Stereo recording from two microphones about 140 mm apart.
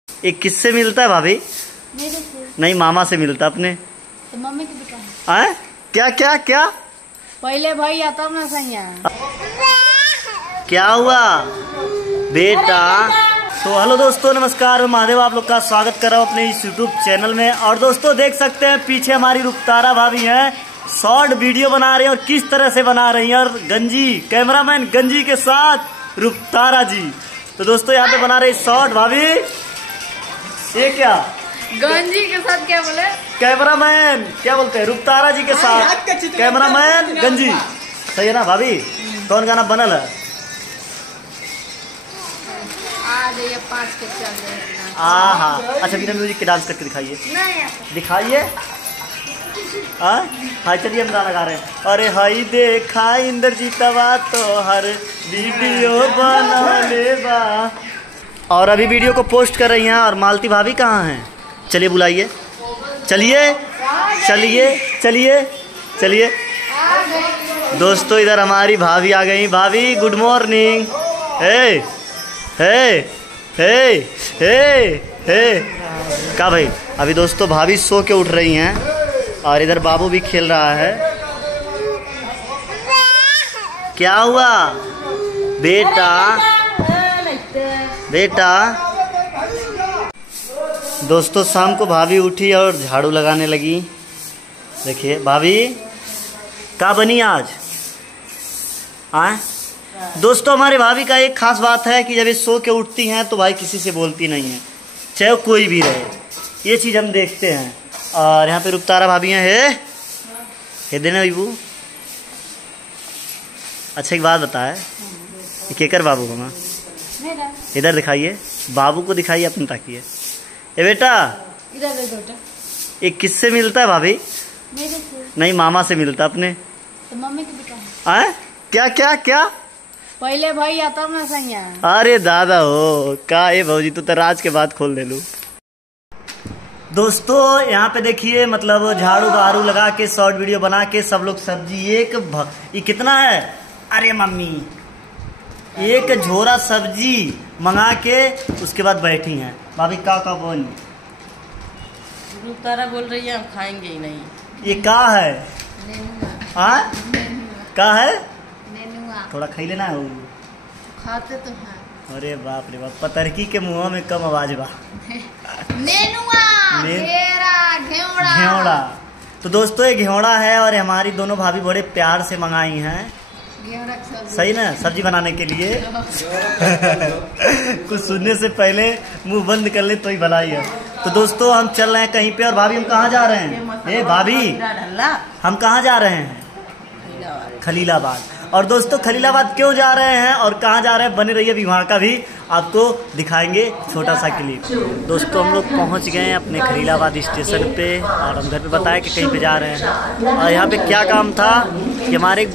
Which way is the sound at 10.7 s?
Centre (ahead or behind).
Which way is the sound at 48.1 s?
10° left (ahead or behind).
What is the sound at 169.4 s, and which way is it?
Speech, 20° left (ahead or behind).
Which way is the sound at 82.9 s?
70° right (ahead or behind).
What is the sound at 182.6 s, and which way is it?
Speech, 5° left (ahead or behind).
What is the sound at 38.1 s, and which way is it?
A man's voice, 10° left (ahead or behind).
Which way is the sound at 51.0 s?
5° left (ahead or behind).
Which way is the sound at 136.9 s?
20° left (ahead or behind).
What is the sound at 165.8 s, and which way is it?
A child's voice, 25° right (ahead or behind).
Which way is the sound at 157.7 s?
15° left (ahead or behind).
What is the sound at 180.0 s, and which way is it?
Speech, 10° left (ahead or behind).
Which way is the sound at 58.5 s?
10° left (ahead or behind).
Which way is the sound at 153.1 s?
Centre (ahead or behind).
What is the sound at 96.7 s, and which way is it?
A man's voice, centre (ahead or behind).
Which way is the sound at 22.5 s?
15° left (ahead or behind).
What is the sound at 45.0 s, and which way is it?
Speech, 10° left (ahead or behind).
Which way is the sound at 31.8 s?
10° right (ahead or behind).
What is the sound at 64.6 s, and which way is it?
Speech, 15° left (ahead or behind).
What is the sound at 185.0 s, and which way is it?
A woman's voice, 10° right (ahead or behind).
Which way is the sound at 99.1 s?
Centre (ahead or behind).